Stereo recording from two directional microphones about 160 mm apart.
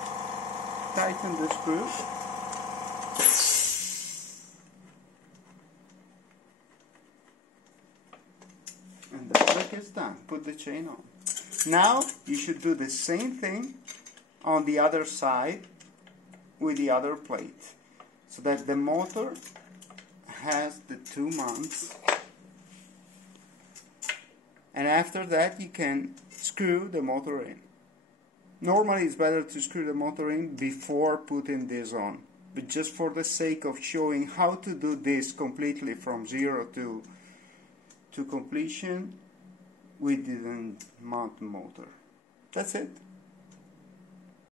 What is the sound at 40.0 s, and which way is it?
Speech, 55° right (ahead or behind).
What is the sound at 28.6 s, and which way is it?
Speech, 65° right (ahead or behind).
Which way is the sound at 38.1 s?
55° right (ahead or behind).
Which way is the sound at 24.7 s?
75° right (ahead or behind).